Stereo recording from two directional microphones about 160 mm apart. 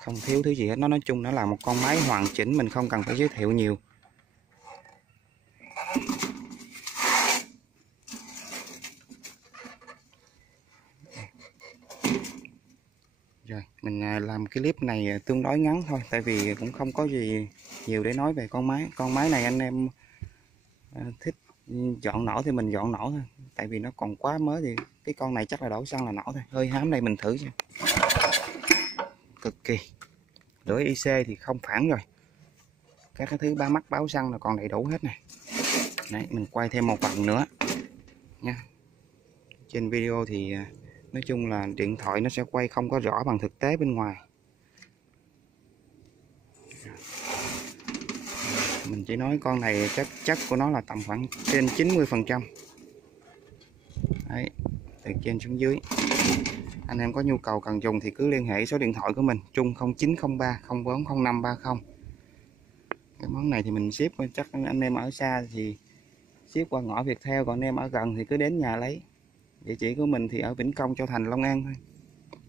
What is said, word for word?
không thiếu thứ gì hết. Nó nói chung nó là một con máy hoàn chỉnh, mình không cần phải giới thiệu nhiều. Rồi mình làm cái clip này tương đối ngắn thôi, tại vì cũng không có gì nhiều để nói về con máy. Con máy này anh em thích dọn nổ thì mình dọn nổ thôi, tại vì nó còn quá mới thì cái con này chắc là đổ xăng là nổ thôi. Hơi hám đây mình thử nha. Cực kỳ. Lưỡi i xê thì không phản rồi. Các cái thứ ba mắt báo xăng là còn đầy đủ hết này. Đấy, mình quay thêm một vòng nữa nha. Trên video thì nói chung là điện thoại nó sẽ quay không có rõ bằng thực tế bên ngoài. Mình chỉ nói con này chắc chắc của nó là tầm khoảng trên chín mươi phần trăm. Đấy, từ trên xuống dưới. Anh em có nhu cầu cần dùng thì cứ liên hệ số điện thoại của mình, Trung không chín không ba không bốn không năm ba không. Cái món này thì mình ship, chắc anh em ở xa thì ship qua ngõ Viettel, còn anh em ở gần thì cứ đến nhà lấy. Địa chỉ của mình thì ở Vĩnh Công, Châu Thành, Long An thôi.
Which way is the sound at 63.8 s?
10° left (ahead or behind).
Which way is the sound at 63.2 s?
5° right (ahead or behind).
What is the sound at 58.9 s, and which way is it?
Speech, centre (ahead or behind).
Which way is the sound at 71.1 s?
10° left (ahead or behind).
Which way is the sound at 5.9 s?
15° left (ahead or behind).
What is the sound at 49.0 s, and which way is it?
Speech, 5° left (ahead or behind).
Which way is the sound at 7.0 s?
15° left (ahead or behind).